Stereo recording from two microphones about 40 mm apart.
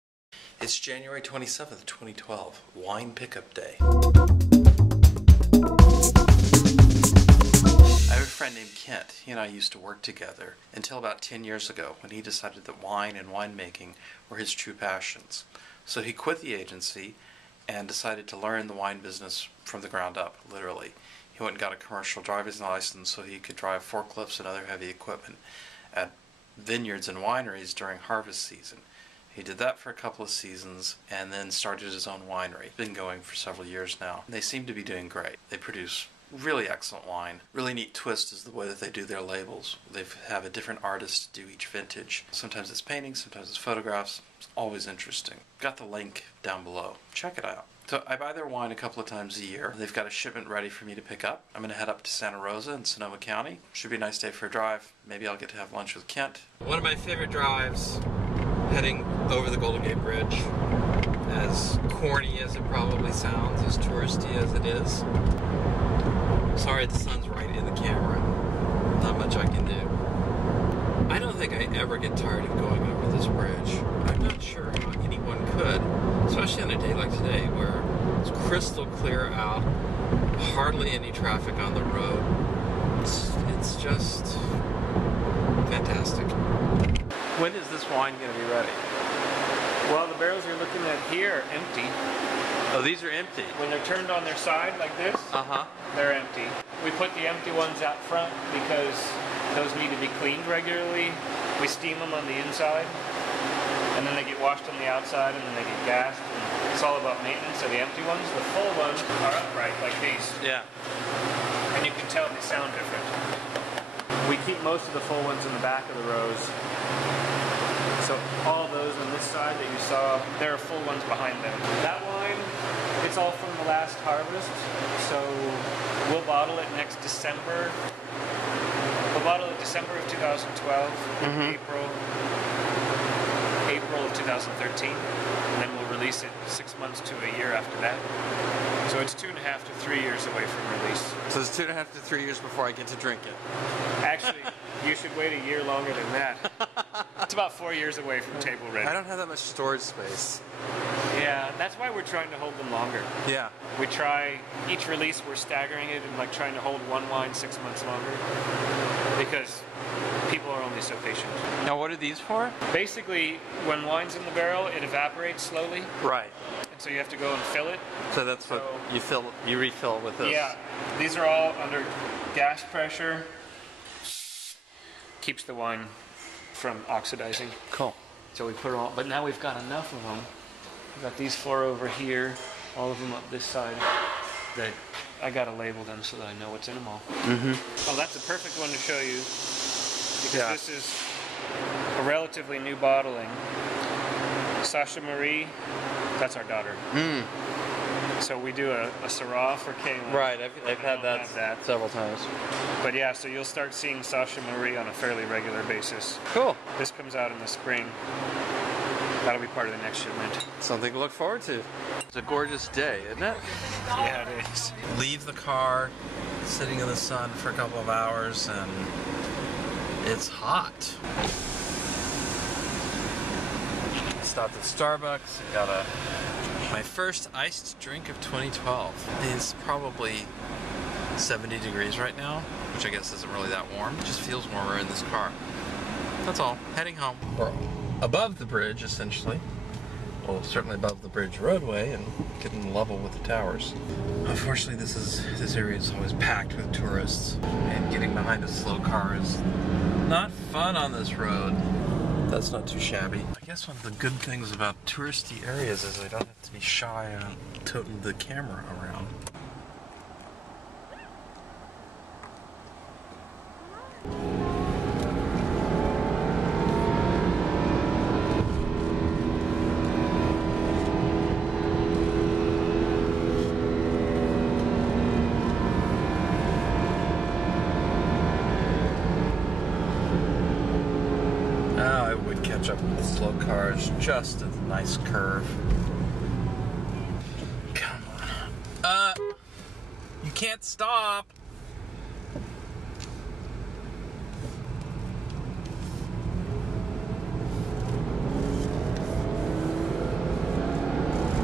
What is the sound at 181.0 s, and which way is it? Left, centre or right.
Speech, centre.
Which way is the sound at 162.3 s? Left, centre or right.
Centre.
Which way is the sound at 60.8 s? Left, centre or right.
Centre.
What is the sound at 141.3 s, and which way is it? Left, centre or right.
Speech, right.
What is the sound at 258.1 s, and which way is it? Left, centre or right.
Speech, centre.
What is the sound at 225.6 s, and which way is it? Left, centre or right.
Speech, right.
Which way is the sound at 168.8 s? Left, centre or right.
Right.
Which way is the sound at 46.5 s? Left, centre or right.
Centre.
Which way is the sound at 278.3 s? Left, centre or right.
Centre.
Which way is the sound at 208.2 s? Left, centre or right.
Centre.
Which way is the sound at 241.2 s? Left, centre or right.
Centre.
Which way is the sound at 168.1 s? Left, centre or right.
Right.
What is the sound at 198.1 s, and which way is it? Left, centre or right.
Speech, centre.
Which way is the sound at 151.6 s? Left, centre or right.
Right.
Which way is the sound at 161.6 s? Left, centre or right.
Centre.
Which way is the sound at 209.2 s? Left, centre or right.
Centre.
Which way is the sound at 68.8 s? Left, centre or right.
Centre.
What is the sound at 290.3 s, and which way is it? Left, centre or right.
Speech, centre.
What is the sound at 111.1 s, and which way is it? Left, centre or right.
Vehicle, centre.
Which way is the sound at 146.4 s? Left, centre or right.
Right.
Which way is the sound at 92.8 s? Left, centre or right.
Centre.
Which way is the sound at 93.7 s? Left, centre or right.
Left.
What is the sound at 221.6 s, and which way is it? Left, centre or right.
Vehicle, right.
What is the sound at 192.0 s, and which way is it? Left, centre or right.
Speech, left.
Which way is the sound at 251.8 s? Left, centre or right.
Centre.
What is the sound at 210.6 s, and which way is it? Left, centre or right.
Speech, right.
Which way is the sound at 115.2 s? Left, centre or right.
Left.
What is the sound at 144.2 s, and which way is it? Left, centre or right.
Speech, right.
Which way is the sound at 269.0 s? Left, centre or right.
Centre.